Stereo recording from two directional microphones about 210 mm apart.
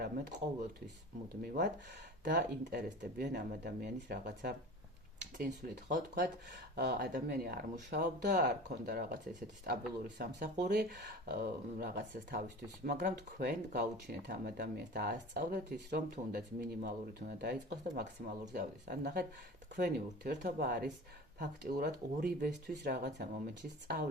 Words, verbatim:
რამე ყოველთვის მუდმივად და ინტერესდებიან ამ ადამიანის რაღაცა წინსვლით, ხო თქვათ, ადამიანი არ მუშაობდა, არ ქონდა რაღაცა ესეთი სტაბილური სამსახური, რაღაცას თავისთვის, მაგრამ თქვენ გაუჩინეთ ამ ადამიანს და ასწავლეთ ის, რომ თუნდაც მინიმალურით უნდა დაიწყოს და მაქსიმალურზე ავიდეს. ან ნახეთ, თქვენი ურთიერთობა არის ფაქტიურად ორივესთვის რაღაცა მომენტში სწავლი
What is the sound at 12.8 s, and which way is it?
Speech, 45° right (ahead or behind).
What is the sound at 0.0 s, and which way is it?
Speech, 35° right (ahead or behind).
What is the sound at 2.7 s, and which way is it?
Speech, 40° right (ahead or behind).